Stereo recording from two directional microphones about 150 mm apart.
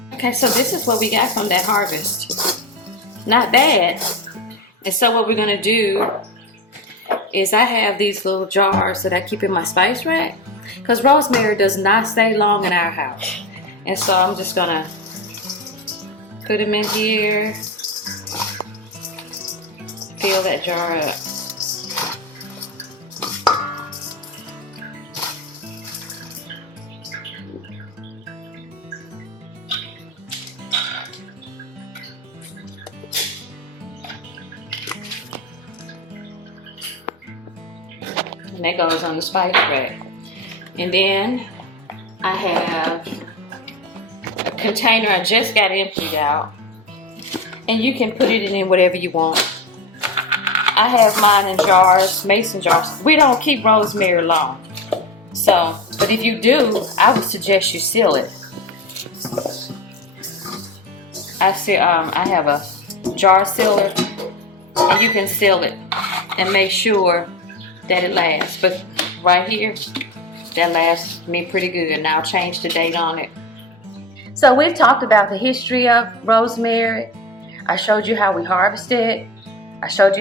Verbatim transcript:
Okay, so this is what we got from that harvest. Not bad. And so what we're gonna do is I have these little jars that I keep in my spice rack, because rosemary does not stay long in our house. And so I'm just gonna put them in here, fill that jar up. And that goes on the spice rack. And then I have a container I just got emptied out. And you can put it in whatever you want. I have mine in jars, mason jars. We don't keep rosemary long. So, but if you do, I would suggest you seal it. I see, um, I have a jar sealer. And you can seal it and make sure that it lasts. But right here, that lasts me pretty good. And I'll change the date on it. So we've talked about the history of rosemary. I showed you how we harvest it. I showed you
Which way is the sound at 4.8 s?
65° left (ahead or behind).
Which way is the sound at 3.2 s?
90° left.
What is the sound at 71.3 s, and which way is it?
A woman's voice, 90° left.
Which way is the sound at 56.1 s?
50° left (ahead or behind).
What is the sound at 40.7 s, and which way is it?
Speech, 90° left.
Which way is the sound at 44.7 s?
80° left.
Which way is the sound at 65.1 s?
80° left.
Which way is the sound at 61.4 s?
70° left (ahead or behind).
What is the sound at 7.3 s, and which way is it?
Speech, 85° left.